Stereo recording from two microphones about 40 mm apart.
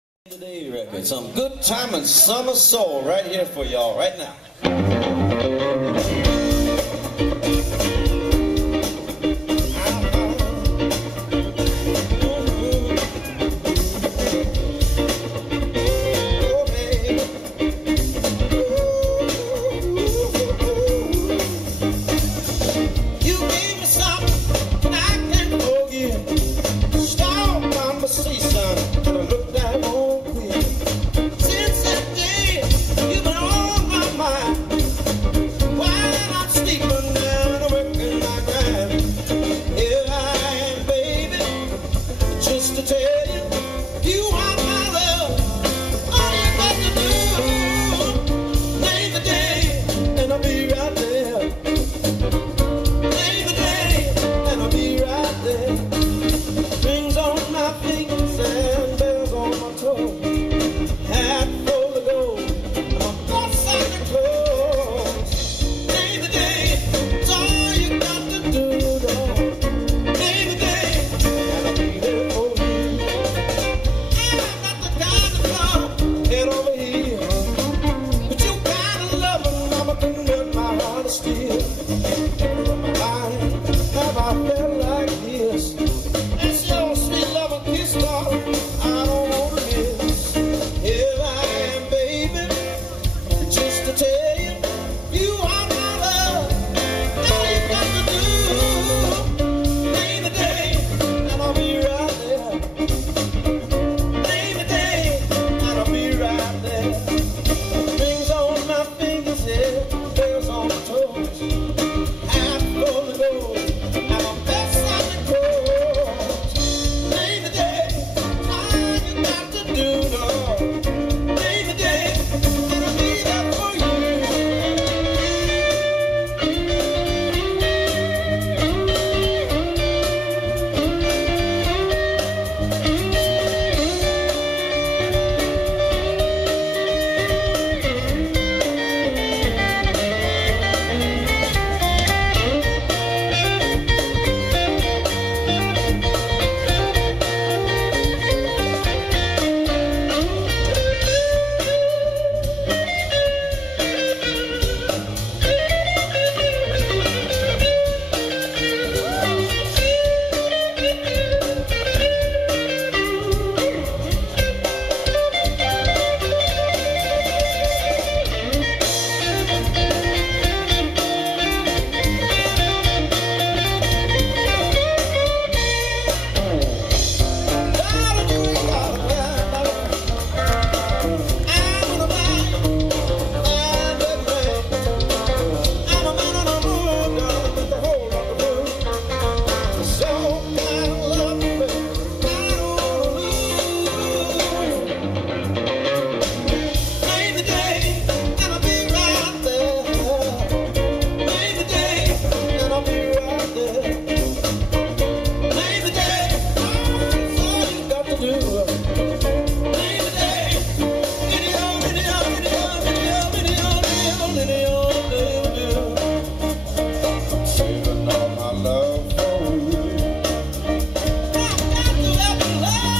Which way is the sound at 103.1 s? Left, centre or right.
Centre.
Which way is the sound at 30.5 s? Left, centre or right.
Centre.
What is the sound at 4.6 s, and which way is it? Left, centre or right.
Music, centre.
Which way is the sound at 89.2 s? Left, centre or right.
Right.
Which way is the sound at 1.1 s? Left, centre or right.
Centre.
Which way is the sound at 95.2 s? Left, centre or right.
Right.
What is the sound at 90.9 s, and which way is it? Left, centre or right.
Music, right.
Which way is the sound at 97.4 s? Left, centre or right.
Right.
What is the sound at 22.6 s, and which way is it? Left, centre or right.
Music, centre.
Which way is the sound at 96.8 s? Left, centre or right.
Centre.